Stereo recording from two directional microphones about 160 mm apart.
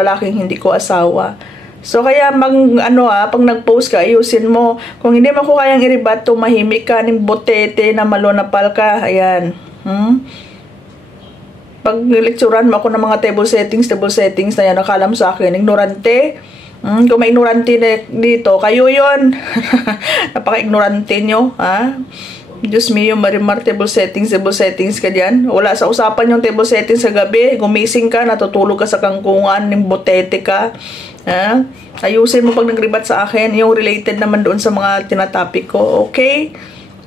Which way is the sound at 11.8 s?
Centre (ahead or behind).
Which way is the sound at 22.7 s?
Centre (ahead or behind).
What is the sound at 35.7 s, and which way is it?
Speech, 20° left (ahead or behind).